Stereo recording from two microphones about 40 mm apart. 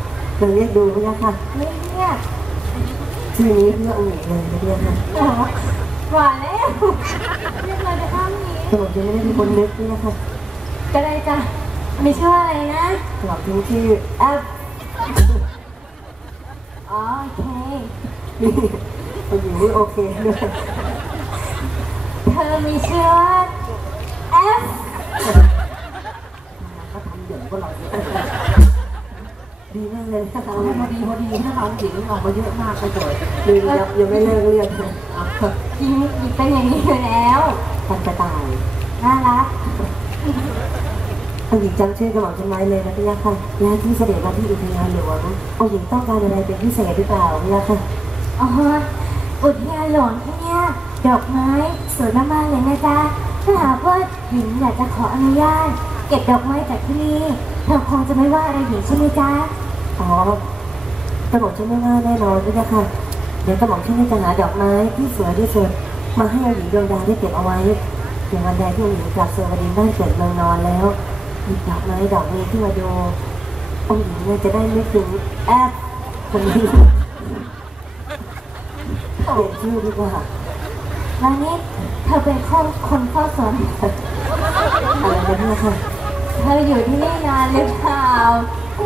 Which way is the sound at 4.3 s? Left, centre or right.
Centre.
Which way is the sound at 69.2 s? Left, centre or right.
Right.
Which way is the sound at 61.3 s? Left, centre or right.
Centre.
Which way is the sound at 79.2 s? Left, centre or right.
Centre.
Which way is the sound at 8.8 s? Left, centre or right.
Centre.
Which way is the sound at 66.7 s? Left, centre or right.
Centre.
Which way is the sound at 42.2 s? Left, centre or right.
Centre.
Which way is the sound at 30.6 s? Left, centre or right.
Centre.